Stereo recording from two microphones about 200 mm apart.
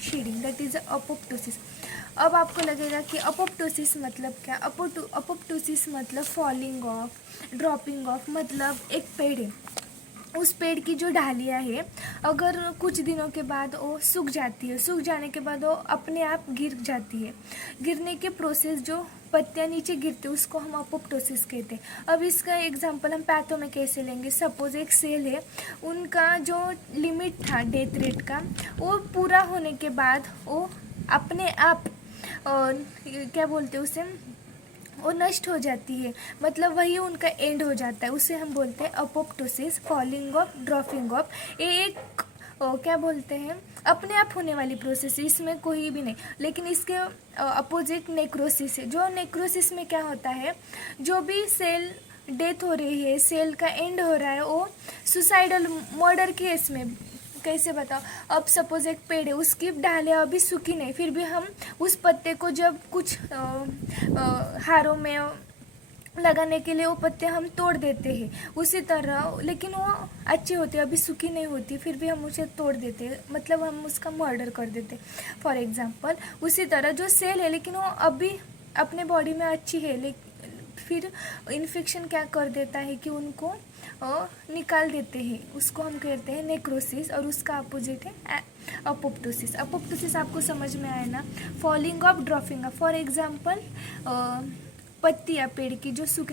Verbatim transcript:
Shading, that is apoptosis. अब आपको लगेगा कि अपोप्टोसिस मतलब क्या? अपोटो अपोप्टोसिस मतलब फॉलिंग ऑफ, ड्रॉपिंग ऑफ, मतलब एक पेड़ है, उस पेड़ की जो डालियाँ है अगर कुछ दिनों के बाद वो सूख जाती है, सूख जाने के बाद वो अपने आप गिर जाती है। गिरने के प्रोसेस जो पत्तियाँ नीचे गिरते उसको हम अपोप्टोसिस कहते हैं। अब इसका एग्जांपल हम पैथो में कैसे लेंगे? सपोज एक सेल है, उनका जो लिमिट था डेथ रेट का वो पूरा होने के बाद वो अपने आप और क्या बोलते हैं उसे, वो नष्ट हो जाती है, मतलब वही उनका एंड हो जाता है, उसे हम बोलते हैं apoptosis, falling of, dropping of. ये एक ओ, क्या बोलते हैं अपने आप होने वाली प्रोसेस है, इसमें कोई भी नहीं। लेकिन इसके अपोजिट नेक्रोसिस है। जो नेक्रोसिस में क्या होता है, जो भी सेल डेथ हो रही है, सेल का एंड हो रहा है, वो सुसाइडल मर्डर केस में कैसे बताओ? अब सपोज एक पेड़ है, उसकी डालियाँ अभी सूखी नहीं, फिर भी हम उस पत्ते को जब कुछ आ, आ, हारों में लगाने के लिए वो पत्ते हम तोड़ देते हैं, उसी तरह, लेकिन वो अच्छी होती है, अभी सूखी नहीं होती, फिर भी हम उसे तोड़ देते हैं, मतलब हम उसका मर्डर कर देते फॉर एग्जांपल। उसी तरह जो सेल है लेकिन वो अभी अपने बॉडी में अच्छी है, लेकिन फिर इन्फेक्शन क्या कर देता है कि उनको निकाल देते हैं, उसको हम कहते हैं नेक्रोसिस, और उसका अपोजिट है अपोप्टोसिस। अपोप्टोसिस आपको समझ में आया ना? Falling of, dropping of. For example पत्तियाँ पेड़ की जो सूख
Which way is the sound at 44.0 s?
45° left (ahead or behind).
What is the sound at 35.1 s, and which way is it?
A woman's voice, 45° left (ahead or behind).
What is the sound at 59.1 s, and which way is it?
Speech, 45° left (ahead or behind).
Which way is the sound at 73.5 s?
45° left (ahead or behind).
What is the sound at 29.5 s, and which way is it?
A woman's voice, 45° left (ahead or behind).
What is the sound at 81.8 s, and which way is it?
A woman's voice, 45° left (ahead or behind).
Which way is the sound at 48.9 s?
50° left (ahead or behind).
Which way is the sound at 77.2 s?
45° left (ahead or behind).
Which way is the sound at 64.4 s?
50° left (ahead or behind).